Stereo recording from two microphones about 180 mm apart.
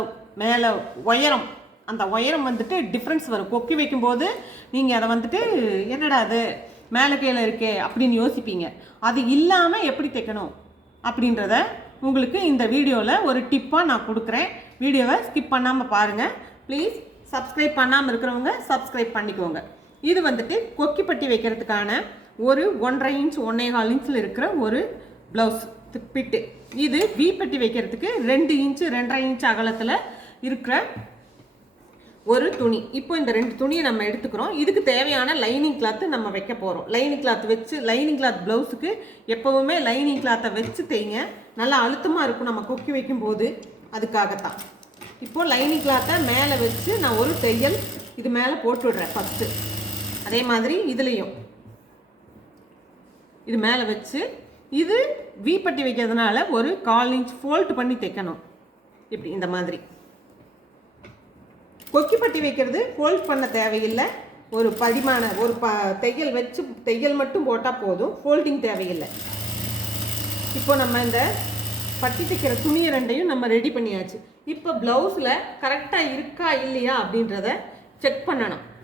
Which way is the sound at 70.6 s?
20° left (ahead or behind).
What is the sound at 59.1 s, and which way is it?
A woman's voice, 10° left (ahead or behind).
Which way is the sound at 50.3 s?
10° left (ahead or behind).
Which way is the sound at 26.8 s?
5° left (ahead or behind).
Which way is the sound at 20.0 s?
15° left (ahead or behind).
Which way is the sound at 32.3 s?
10° left (ahead or behind).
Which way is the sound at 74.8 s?
15° left (ahead or behind).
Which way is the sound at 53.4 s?
10° left (ahead or behind).